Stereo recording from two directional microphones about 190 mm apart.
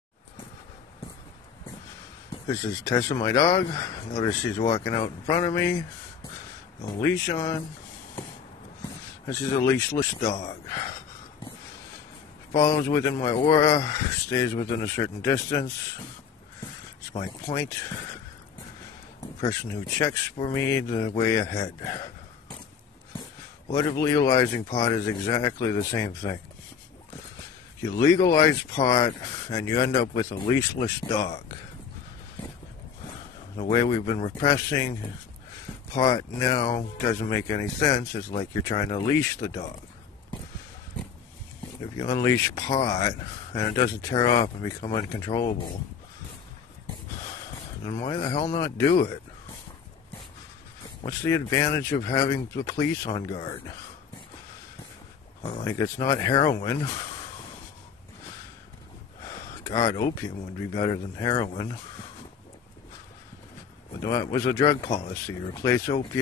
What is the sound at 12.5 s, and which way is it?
Speech, 15° left (ahead or behind).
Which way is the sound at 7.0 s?
15° left (ahead or behind).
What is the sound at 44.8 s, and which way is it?
Speech, 25° left (ahead or behind).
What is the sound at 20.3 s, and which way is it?
Speech, 30° left (ahead or behind).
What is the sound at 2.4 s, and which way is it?
Speech, 20° left (ahead or behind).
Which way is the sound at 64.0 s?
20° left (ahead or behind).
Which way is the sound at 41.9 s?
20° left (ahead or behind).